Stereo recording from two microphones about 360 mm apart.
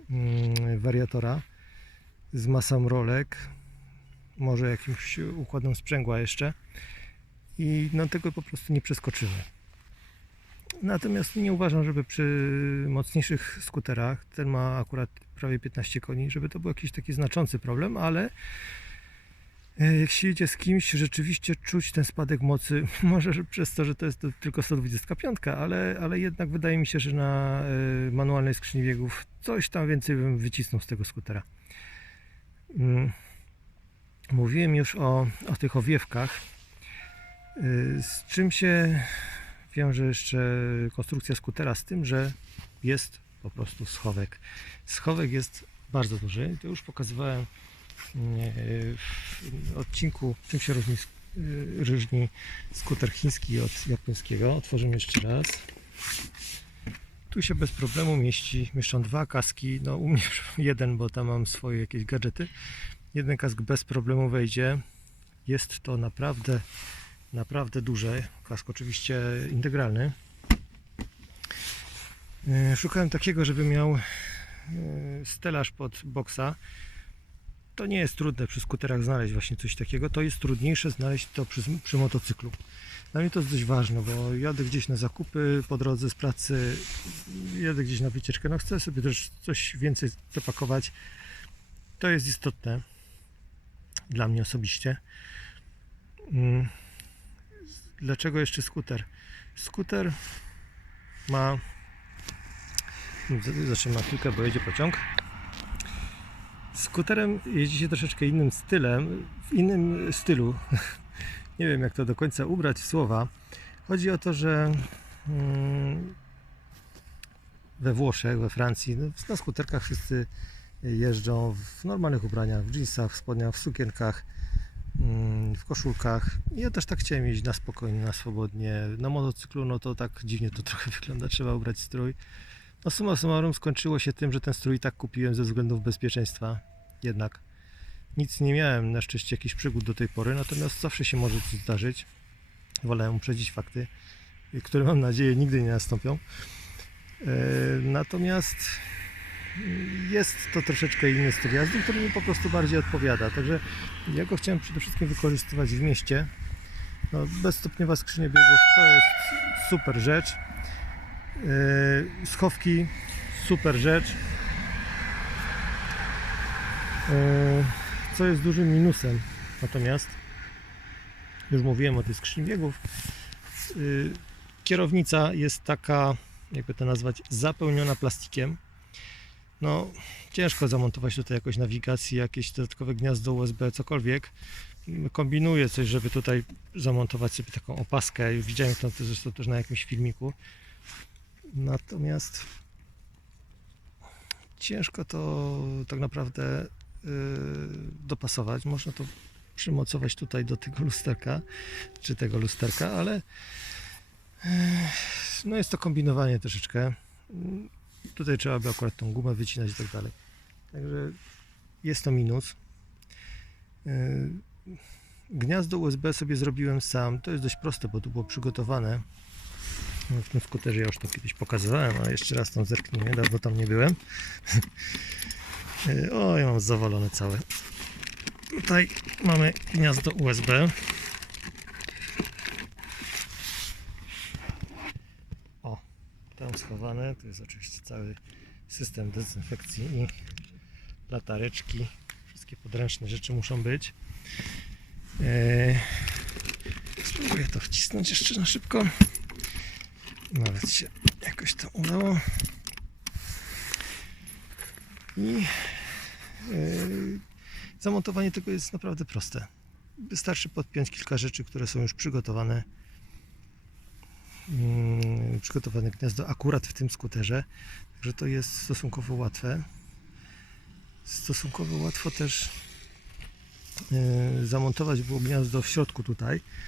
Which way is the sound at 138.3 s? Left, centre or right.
Centre.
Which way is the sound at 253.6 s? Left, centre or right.
Centre.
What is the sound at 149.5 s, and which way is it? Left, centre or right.
Speech, left.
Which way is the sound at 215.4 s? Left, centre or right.
Centre.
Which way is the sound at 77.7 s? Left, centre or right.
Centre.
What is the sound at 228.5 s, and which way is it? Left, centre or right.
Speech, centre.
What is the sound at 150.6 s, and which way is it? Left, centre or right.
Speech, centre.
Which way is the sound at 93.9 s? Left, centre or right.
Centre.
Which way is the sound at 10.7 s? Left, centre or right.
Centre.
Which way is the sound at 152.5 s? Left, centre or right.
Centre.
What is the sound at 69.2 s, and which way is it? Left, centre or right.
Speech, centre.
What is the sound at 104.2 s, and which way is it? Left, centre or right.
Speech, centre.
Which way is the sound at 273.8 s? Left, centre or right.
Centre.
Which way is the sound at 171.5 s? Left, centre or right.
Centre.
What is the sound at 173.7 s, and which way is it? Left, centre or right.
Speech, centre.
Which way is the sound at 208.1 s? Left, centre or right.
Centre.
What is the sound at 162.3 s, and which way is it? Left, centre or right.
Speech, centre.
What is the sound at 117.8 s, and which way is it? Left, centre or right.
Speech, centre.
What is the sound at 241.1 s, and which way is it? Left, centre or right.
Speech, right.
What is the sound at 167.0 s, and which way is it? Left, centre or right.
Speech, centre.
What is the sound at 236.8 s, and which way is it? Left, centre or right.
Speech, right.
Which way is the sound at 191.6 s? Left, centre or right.
Centre.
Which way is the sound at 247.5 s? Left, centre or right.
Centre.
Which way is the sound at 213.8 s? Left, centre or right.
Centre.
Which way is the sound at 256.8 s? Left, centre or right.
Centre.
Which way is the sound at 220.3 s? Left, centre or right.
Centre.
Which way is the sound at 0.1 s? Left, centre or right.
Centre.